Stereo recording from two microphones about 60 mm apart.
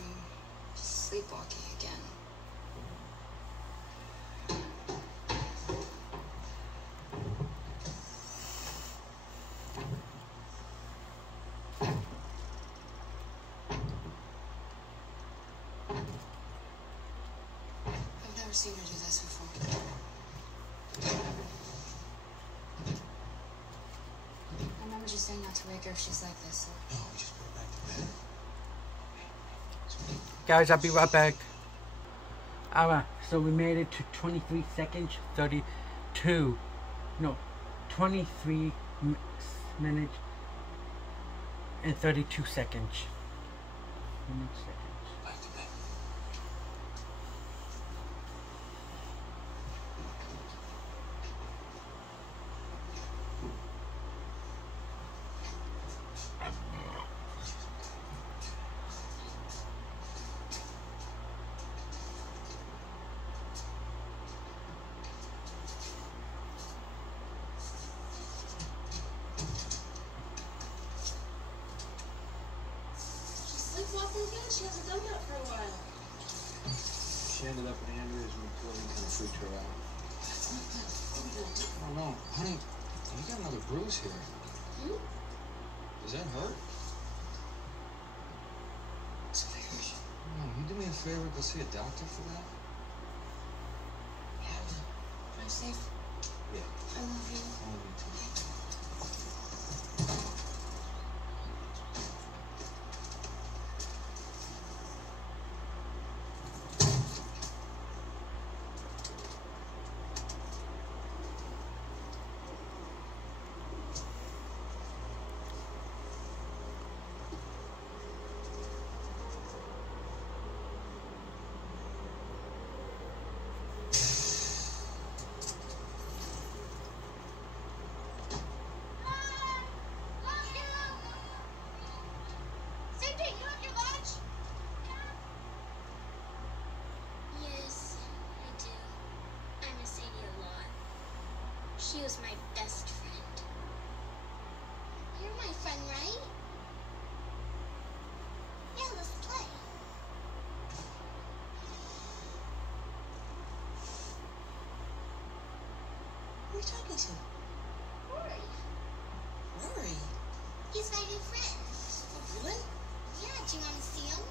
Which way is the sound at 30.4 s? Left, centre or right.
Left.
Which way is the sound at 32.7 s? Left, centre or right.
Centre.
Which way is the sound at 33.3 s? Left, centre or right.
Centre.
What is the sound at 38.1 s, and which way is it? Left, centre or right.
Speech, centre.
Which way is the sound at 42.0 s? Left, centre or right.
Centre.